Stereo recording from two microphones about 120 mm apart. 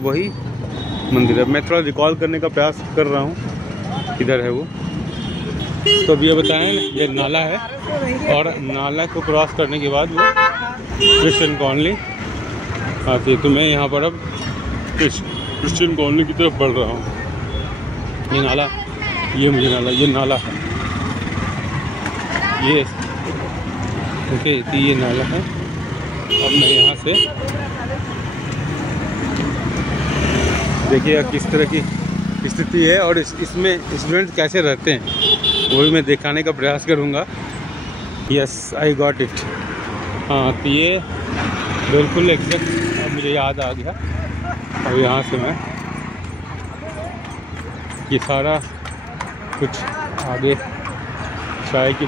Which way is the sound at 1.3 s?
15° right (ahead or behind).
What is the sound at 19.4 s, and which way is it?
Speech, 50° right (ahead or behind).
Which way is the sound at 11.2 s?
45° right (ahead or behind).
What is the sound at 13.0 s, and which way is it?
Speech, 50° right (ahead or behind).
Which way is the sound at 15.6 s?
40° right (ahead or behind).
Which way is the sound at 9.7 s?
55° right (ahead or behind).